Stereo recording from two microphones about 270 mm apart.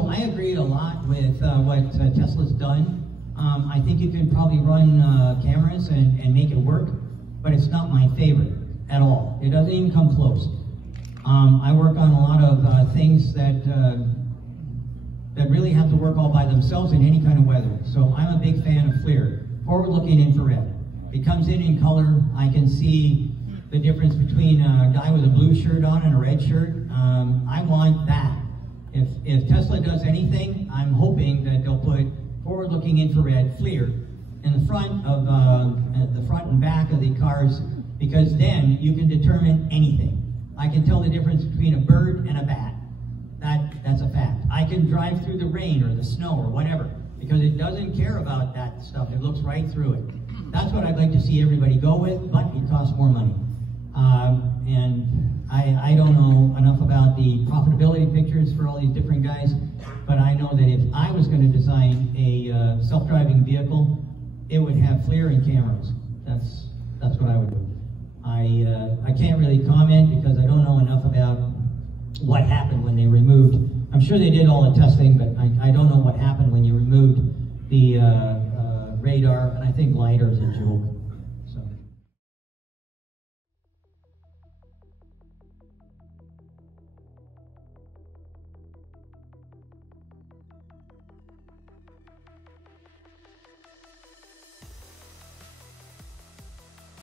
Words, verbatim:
I agree a lot with uh, what uh, Tesla's done. Um, I think you can probably run uh, cameras and, and make it work, but it's not my favorite at all. It doesn't even come close. Um, I work on a lot of uh, things that uh, that really have to work all by themselves in any kind of weather. So I'm a big fan of FLIR, forward-looking infrared. It comes in in color. I can see the difference between a guy with a blue shirt on and a red shirt. Um, I want that. If, if Tesla does anything, I'm hoping that they'll put forward-looking infrared FLIR in the front of uh, the front and back of the cars, because then you can determine anything. I can tell the difference between a bird and a bat. That, that's a fact. I can drive through the rain or the snow or whatever, because it doesn't care about that stuff. It looks right through it. That's what I'd like to see everybody go with, but it costs more money. Um, and I, I don't know enough about the profitability pictures for all these different guys, but I know that if I was going to design a uh, self-driving vehicle, it would have FLIR and cameras. That's, that's what I would do. I, uh, I can't really comment because I don't know enough about what happened when they removed. I'm sure they did all the testing, but I, I don't know what happened when you removed the uh, uh, radar, and I think LiDAR is a joke.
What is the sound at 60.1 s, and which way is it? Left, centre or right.
A man's voice, left.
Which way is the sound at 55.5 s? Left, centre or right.
Left.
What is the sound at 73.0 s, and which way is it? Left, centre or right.
A man's voice, left.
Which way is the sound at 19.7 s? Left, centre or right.
Left.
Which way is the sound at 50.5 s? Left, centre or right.
Left.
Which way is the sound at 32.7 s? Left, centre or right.
Left.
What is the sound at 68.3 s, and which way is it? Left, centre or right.
A man's voice, left.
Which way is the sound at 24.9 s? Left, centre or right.
Left.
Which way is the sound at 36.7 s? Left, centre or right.
Left.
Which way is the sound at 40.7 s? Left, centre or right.
Left.